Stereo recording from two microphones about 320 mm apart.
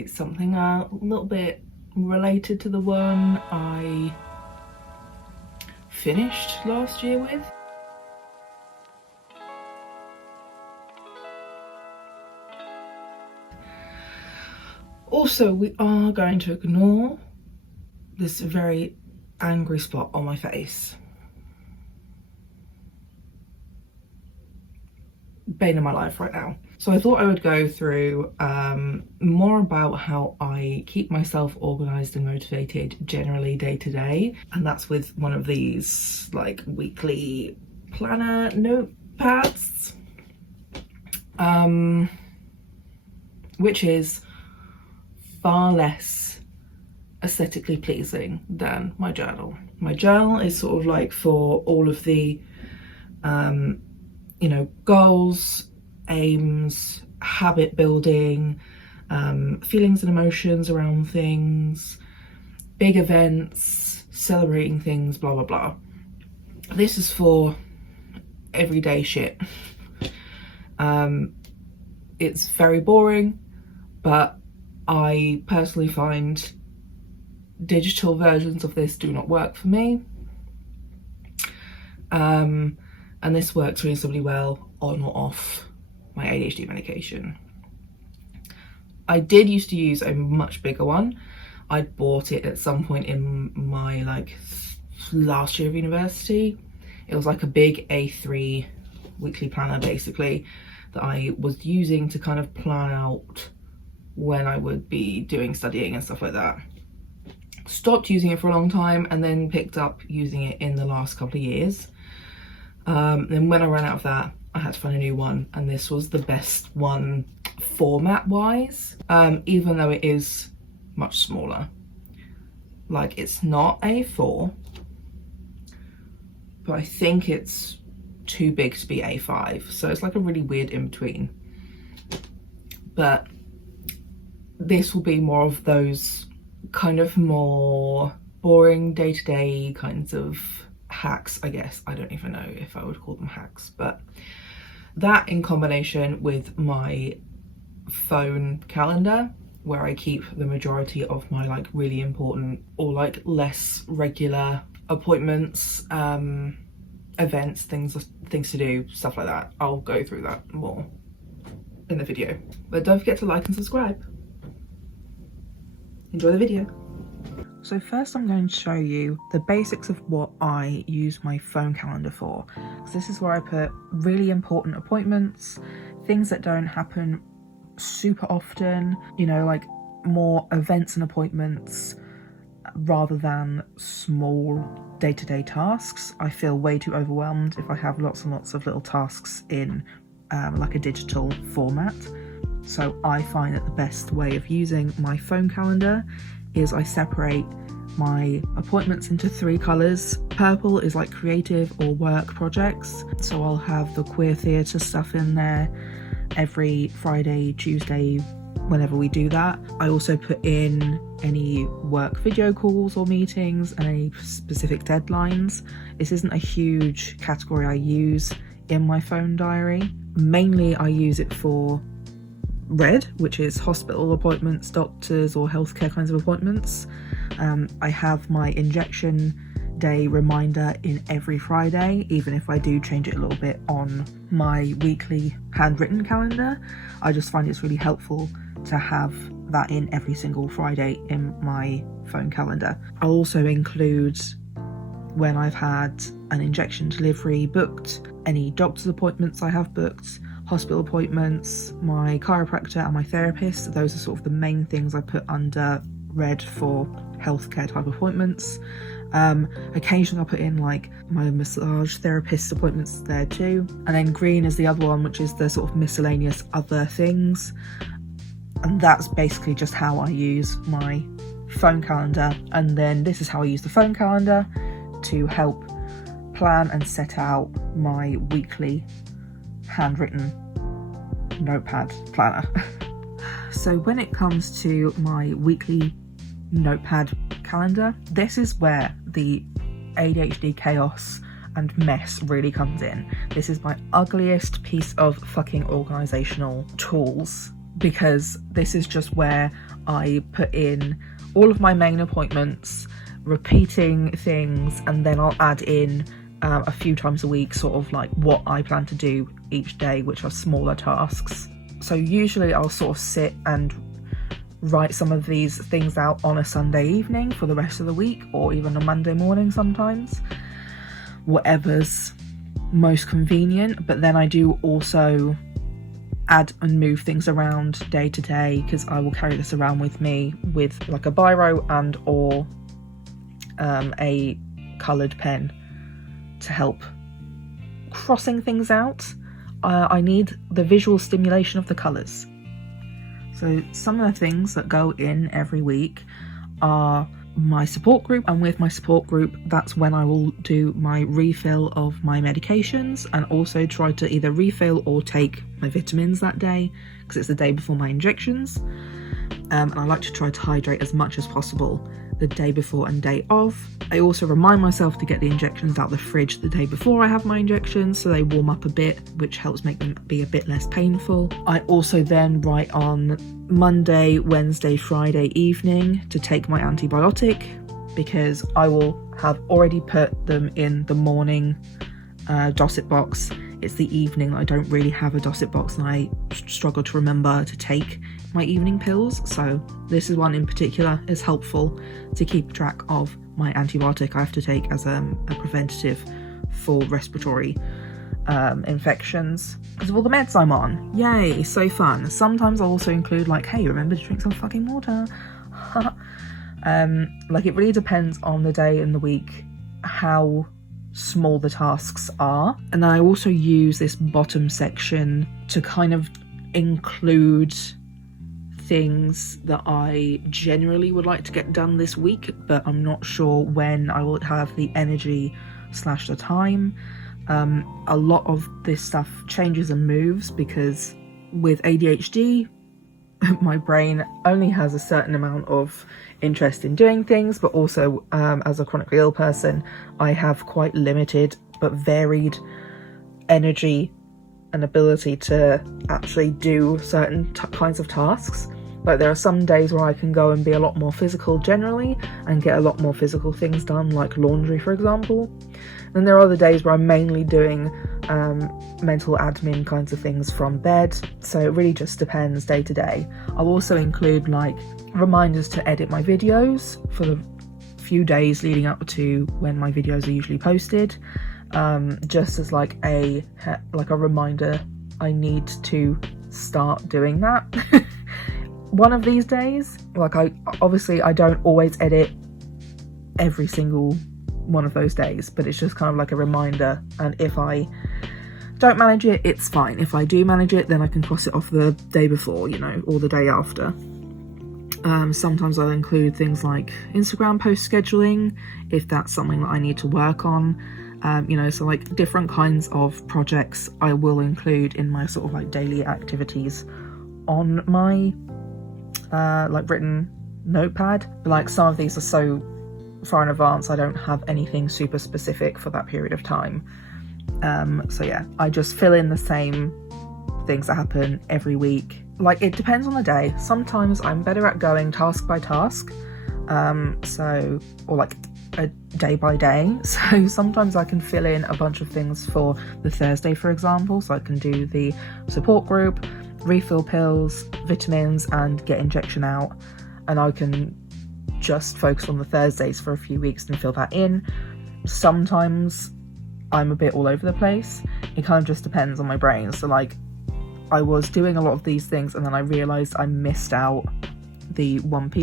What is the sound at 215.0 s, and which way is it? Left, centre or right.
Speech, centre.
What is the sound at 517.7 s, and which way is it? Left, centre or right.
Speech, centre.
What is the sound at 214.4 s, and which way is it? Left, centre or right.
Speech, centre.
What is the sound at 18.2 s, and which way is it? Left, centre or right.
Speech, centre.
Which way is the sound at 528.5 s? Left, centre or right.
Centre.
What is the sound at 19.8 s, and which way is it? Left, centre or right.
Speech, centre.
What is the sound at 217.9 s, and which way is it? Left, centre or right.
Speech, centre.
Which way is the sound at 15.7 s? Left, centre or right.
Centre.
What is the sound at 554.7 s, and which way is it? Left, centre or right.
Speech, centre.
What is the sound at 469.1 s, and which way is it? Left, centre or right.
Speech, centre.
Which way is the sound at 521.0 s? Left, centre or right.
Centre.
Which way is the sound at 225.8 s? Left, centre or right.
Centre.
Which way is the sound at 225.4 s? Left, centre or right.
Left.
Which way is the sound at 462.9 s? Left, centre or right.
Centre.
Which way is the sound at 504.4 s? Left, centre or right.
Centre.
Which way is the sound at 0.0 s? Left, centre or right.
Centre.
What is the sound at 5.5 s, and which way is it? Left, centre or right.
Speech, centre.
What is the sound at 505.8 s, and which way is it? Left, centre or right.
Speech, centre.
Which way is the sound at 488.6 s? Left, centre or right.
Centre.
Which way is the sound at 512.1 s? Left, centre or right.
Centre.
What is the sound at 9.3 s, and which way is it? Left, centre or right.
Music, centre.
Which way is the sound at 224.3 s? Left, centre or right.
Centre.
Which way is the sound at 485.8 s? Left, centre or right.
Centre.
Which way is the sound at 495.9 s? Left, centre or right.
Centre.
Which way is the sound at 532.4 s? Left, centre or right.
Centre.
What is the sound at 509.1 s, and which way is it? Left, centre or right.
Speech, centre.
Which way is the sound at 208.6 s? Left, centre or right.
Centre.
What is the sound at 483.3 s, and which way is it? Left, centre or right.
Speech, centre.